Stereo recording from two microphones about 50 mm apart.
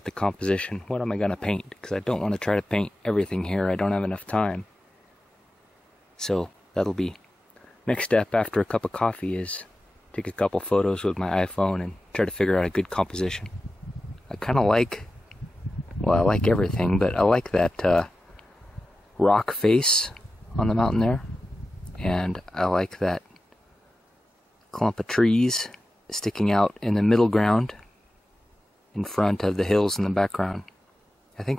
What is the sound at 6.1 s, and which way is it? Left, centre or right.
Speech, centre.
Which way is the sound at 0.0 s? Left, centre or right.
Centre.